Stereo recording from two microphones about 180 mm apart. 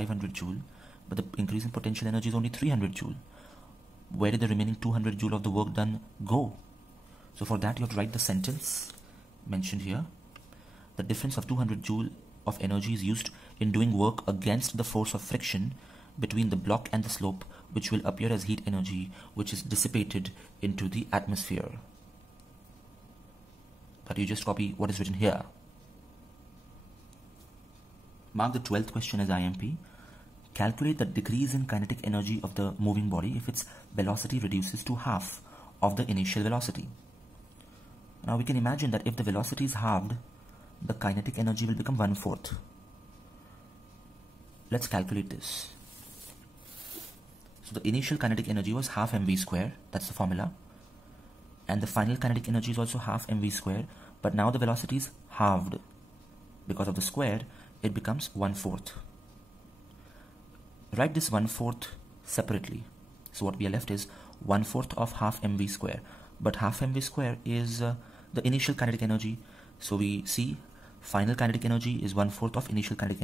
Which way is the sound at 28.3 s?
Centre (ahead or behind).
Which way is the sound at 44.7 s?
5° left (ahead or behind).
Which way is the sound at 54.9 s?
10° left (ahead or behind).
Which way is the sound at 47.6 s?
Centre (ahead or behind).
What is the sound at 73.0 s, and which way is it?
Speech, 15° left (ahead or behind).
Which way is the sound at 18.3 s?
Centre (ahead or behind).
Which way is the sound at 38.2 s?
15° left (ahead or behind).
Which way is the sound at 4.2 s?
Centre (ahead or behind).